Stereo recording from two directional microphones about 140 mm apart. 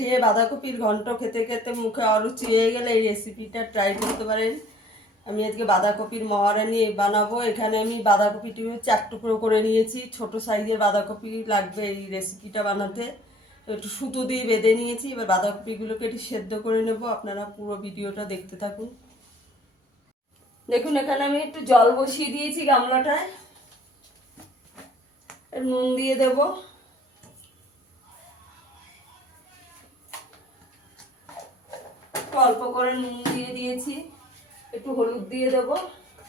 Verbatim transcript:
এই বাঁধাকপির ঘন্ট খেতে খেতে মুখে অরুচি হয়ে গেলে এই রেসিপিটা ট্রাই করতে পারেন। আমি আজকে বাঁধাকপির মহারানি বানাবো। এখানে আমি বাঁধাকপিটি চার টুকরো করে নিয়েছি। ছোট সাইজের বাঁধাকপি লাগবে এই রেসিপিটা বানাতে। একটু সুতো দিয়ে বেঁধে নিয়েছি। এবার বাঁধাকপিগুলোকে একটু সেদ্ধ করে নেব। আপনারা পুরো ভিডিওটা দেখতে থাকুন। দেখুন এখানে আমি একটু জল বসিয়ে দিয়েছি গামলাটায়। নুন দিয়ে দেব। অল্প করে নুন দিয়ে দিয়েছি। একটু হলুদ দিয়ে দেব।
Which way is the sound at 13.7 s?
45° left (ahead or behind).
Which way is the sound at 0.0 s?
40° left (ahead or behind).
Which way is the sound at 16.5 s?
40° left (ahead or behind).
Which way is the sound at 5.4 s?
40° left (ahead or behind).